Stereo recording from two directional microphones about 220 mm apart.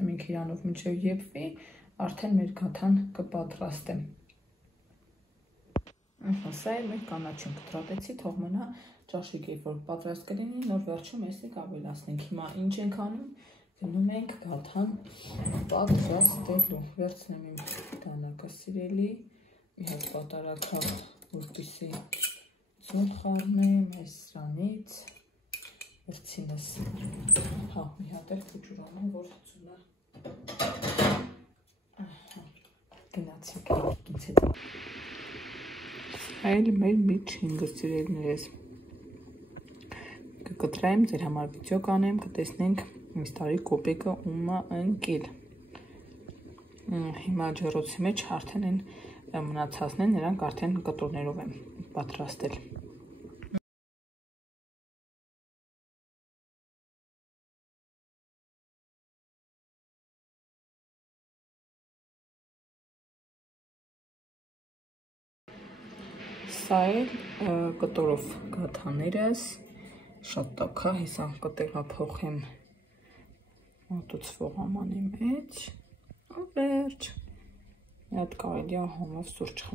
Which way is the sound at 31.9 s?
30° left (ahead or behind).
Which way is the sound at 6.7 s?
5° right (ahead or behind).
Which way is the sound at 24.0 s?
15° left (ahead or behind).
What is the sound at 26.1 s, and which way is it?
Music, 25° left (ahead or behind).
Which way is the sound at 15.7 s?
45° left (ahead or behind).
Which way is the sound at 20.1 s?
30° left (ahead or behind).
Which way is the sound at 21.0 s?
25° left (ahead or behind).